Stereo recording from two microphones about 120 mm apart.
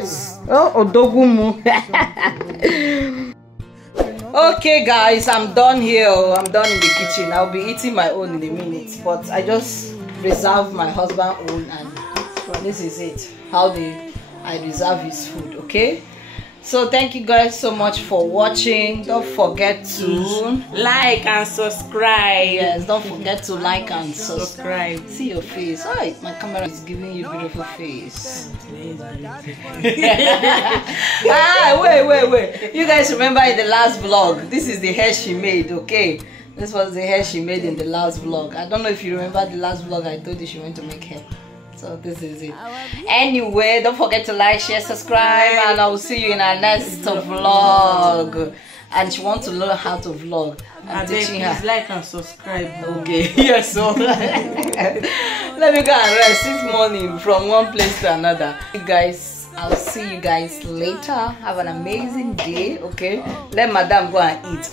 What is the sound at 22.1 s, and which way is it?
Speech, 20° right (ahead or behind).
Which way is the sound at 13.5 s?
20° left (ahead or behind).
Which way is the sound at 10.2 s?
30° left (ahead or behind).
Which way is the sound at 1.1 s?
Centre (ahead or behind).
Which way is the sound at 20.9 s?
10° right (ahead or behind).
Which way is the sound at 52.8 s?
Centre (ahead or behind).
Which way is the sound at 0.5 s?
20° left (ahead or behind).